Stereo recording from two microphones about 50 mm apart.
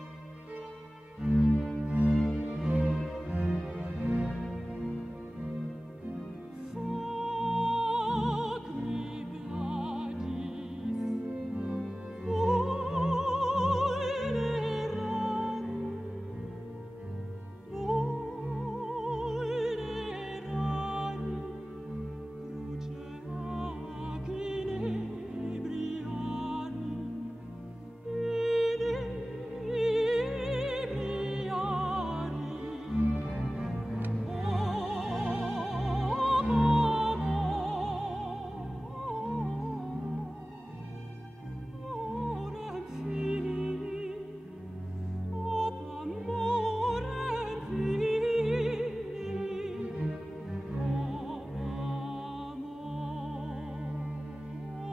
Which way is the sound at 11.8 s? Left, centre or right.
Centre.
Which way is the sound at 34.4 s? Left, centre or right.
Centre.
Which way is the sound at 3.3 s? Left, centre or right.
Centre.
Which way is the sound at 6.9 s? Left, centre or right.
Centre.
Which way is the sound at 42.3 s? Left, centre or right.
Centre.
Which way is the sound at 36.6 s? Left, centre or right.
Centre.